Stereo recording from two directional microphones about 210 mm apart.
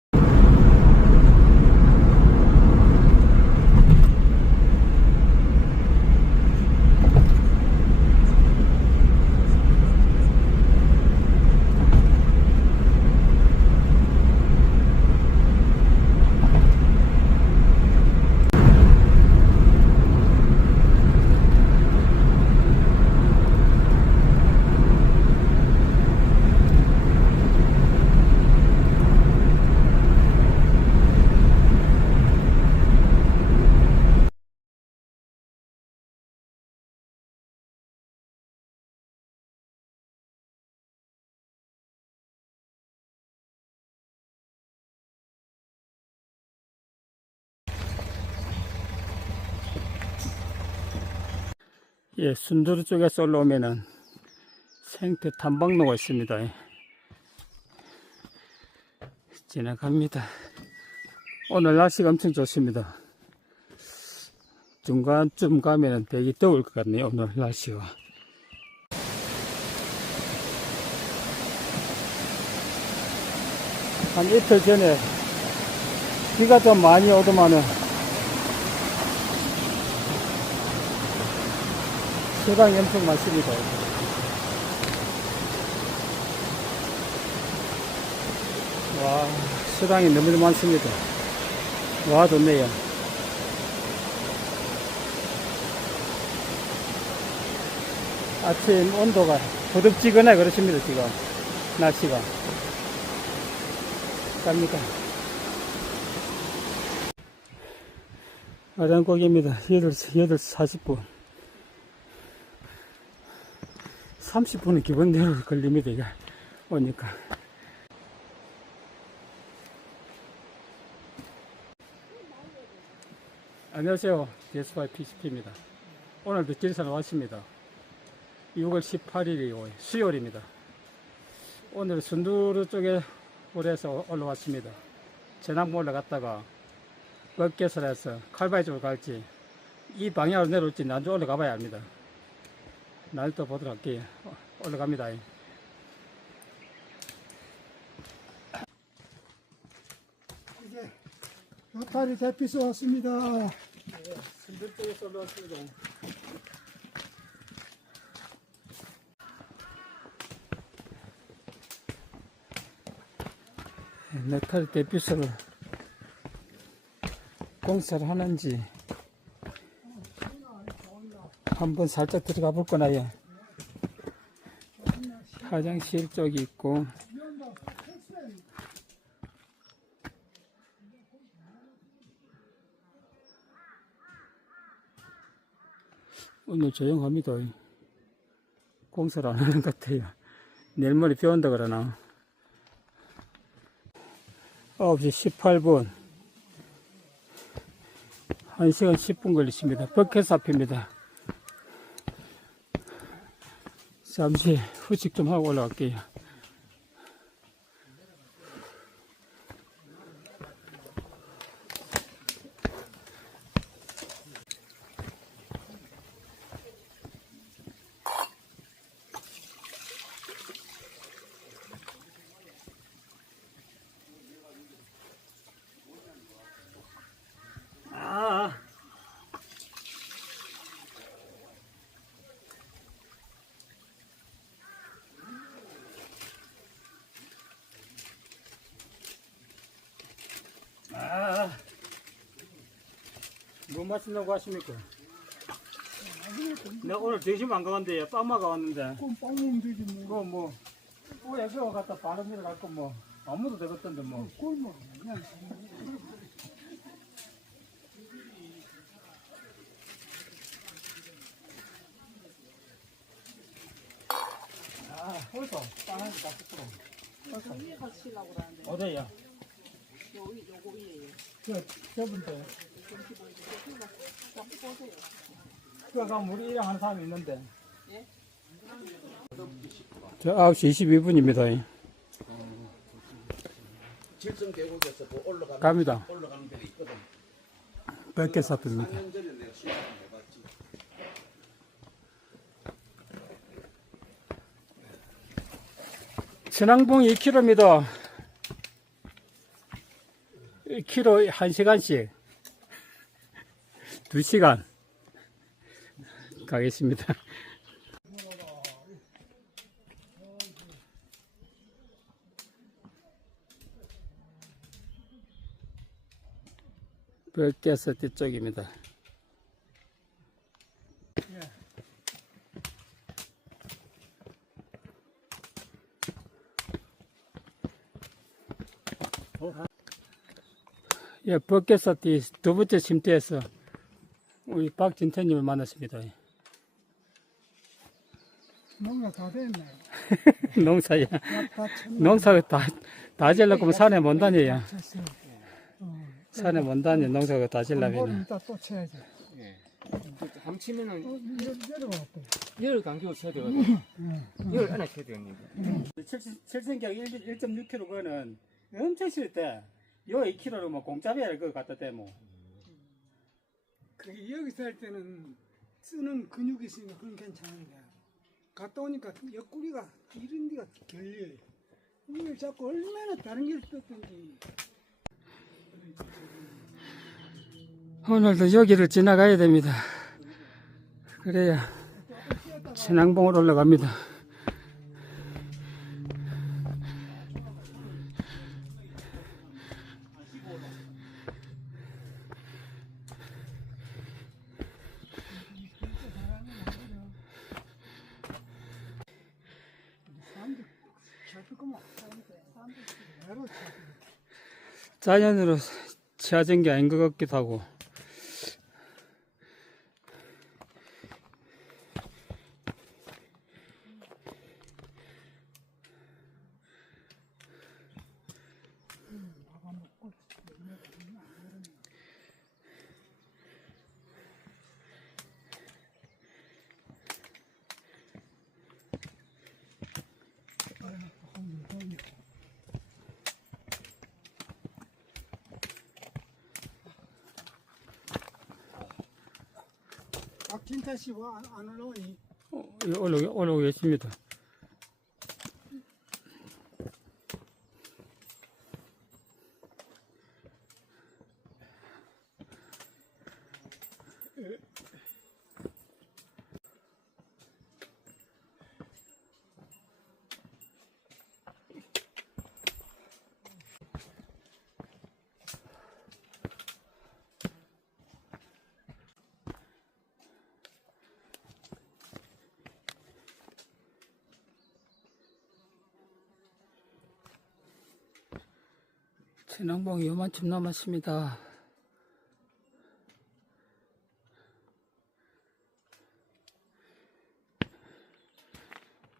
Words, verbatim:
예, 순두루 쪽에서 올라오면은 생태 탐방로가 있습니다. 지나갑니다. 오늘 날씨가 엄청 좋습니다. 중간쯤 가면은 되게 더울 것 같네요, 오늘 날씨가. 한 이틀 전에 비가 좀 많이 오더만은 세상이 엄청 많습니다. 와, 수당이 너무 많습니다. 와, 좋네요. 아침 온도가 부덥지근해 그렇습니다. 지금 날씨가 갑니다. 아량곡입니다. 여덟 시 사십 분. 삼십 분은 기본대로 걸립니다. 이게 오니까. 안녕하세요. 디에스와이 피씨피입니다. 오늘도 지리산 왔습니다. 유월 십팔일이고 수요일입니다. 오늘 순두루 쪽에 올해서 올라왔습니다. 전남고 올라갔다가 벗개설에서 칼바위 쪽으로 갈지 이 방향으로 내려올지 나중에 올라가 봐야 합니다. 날 또 보도록 할게요. 올라갑니다. 이제 로타리 대피소 왔습니다. 네, 순두루 쪽에서 올라왔습니다. 로타리 대피소를 공사를 하는지 한번 살짝 들어가 볼 거나요. 화장실 쪽이 있고 오늘 조용합니다. 공사를 안 하는 것 같아요. 내일 모레 비 온다 그러나. 아홉 시 십팔 분 한 시간 십 분 걸리십니다. 벗개서 앞입니다. 잠시 휴식 좀 하고 올라갈게요. 뭐 마신다고 하십니까? 내가 오늘 점심 안 가는데요. 빵마가 왔는데. 그럼 빵 먹으면 되지 뭐. 그거 뭐, 오야서 갖다 바로 내려갈 거 뭐, 아무도 되겠던데 뭐. 그건 뭐, 그냥. 아, 벌써 빠는지 다 뜯어. 저 위에 같이라고 그러는데. 어디야? 여기, 요거 위에요. 저, 저분들. 그가 우리 일을 하는 사람이 있는데. 예? 저 아홉 시 이십이 분입니다. 질성 계곡에서 뭐 올라가는, 갑니다. 올라가는 데가 있거든. 백개사표입니다. 사 년 전에 내가 수영을 해봤지. 천왕봉 이 킬로미터. 일 킬로미터 한 시간씩. 두 시간. 가겠습니다. 별개서 뒤쪽입니다. 예, 벚개사티 두 번째 침대에서 우리 박진태님을 만났습니다. 농사 다 됐네. 농사야. 농사가 다, 다 지으려고 산에 못 다녀야. 어, 산에 못 다녀, 농사가 다 지으려면. 이따 또 쳐야지. 예. 한번 치면은. 어, 열 간격을 쳐야 되거든. 열 안에 쳐야 되거든. 칠성격 일 점 육 킬로미터 거는 엄청 실 때, 요 이 킬로미터로 뭐 공짜비를 그거 갖다 대 뭐. 그 여기서 할 때는 쓰는 근육이 있으니까 그건 괜찮은데. 갔다 오니까 옆구리가 이런 데가 결려요. 이걸 자꾸 얼마나 다른 길 떴던지. 오늘도 여기를 지나가야 됩니다. 그래야 천왕봉으로 올라갑니다. 자연으로 채워진 게 아닌 것 같기도 하고. 박진태 씨 와 안 올라오니? 어, 올라오, 올라오겠습니다. 천왕봉이 요만큼 남았습니다.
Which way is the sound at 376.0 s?
10° left (ahead or behind).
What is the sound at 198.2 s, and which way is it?
Speech, 10° left (ahead or behind).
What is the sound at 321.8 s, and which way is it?
Typing, 45° left (ahead or behind).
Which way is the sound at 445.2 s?
5° left (ahead or behind).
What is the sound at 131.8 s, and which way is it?
Speech, 5° left (ahead or behind).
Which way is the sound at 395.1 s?
Centre (ahead or behind).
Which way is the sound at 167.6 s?
15° left (ahead or behind).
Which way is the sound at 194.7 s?
10° left (ahead or behind).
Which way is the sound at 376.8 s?
Centre (ahead or behind).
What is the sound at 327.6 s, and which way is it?
Clip-clop, 20° left (ahead or behind).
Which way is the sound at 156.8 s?
35° left (ahead or behind).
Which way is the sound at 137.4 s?
5° left (ahead or behind).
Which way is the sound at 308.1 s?
40° right (ahead or behind).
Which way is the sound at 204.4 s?
5° left (ahead or behind).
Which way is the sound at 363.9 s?
Centre (ahead or behind).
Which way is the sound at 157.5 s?
15° left (ahead or behind).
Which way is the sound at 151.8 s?
20° left (ahead or behind).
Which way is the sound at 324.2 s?
Centre (ahead or behind).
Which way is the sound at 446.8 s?
5° left (ahead or behind).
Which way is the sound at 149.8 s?
15° left (ahead or behind).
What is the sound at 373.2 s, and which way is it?
Speech, 5° right (ahead or behind).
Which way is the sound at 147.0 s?
45° left (ahead or behind).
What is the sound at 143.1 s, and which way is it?
Speech, 5° left (ahead or behind).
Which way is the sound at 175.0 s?
5° left (ahead or behind).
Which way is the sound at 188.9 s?
15° left (ahead or behind).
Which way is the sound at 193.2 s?
10° left (ahead or behind).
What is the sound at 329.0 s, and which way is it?
Bird, 25° left (ahead or behind).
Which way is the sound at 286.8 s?
50° left (ahead or behind).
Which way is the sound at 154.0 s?
20° left (ahead or behind).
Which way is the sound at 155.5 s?
30° left (ahead or behind).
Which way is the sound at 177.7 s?
15° left (ahead or behind).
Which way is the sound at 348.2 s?
15° left (ahead or behind).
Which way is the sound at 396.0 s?
Centre (ahead or behind).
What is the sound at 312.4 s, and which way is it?
Slap, 15° right (ahead or behind).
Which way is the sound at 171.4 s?
15° left (ahead or behind).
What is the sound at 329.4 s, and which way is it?
Speech, 30° left (ahead or behind).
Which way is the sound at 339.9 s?
10° left (ahead or behind).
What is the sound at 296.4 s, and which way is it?
Speech, 5° left (ahead or behind).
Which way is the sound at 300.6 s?
5° left (ahead or behind).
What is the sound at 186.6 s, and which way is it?
Speech, 20° left (ahead or behind).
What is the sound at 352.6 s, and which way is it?
Speech, 35° right (ahead or behind).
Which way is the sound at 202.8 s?
5° left (ahead or behind).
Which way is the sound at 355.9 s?
10° left (ahead or behind).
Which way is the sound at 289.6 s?
40° right (ahead or behind).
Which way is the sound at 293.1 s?
55° left (ahead or behind).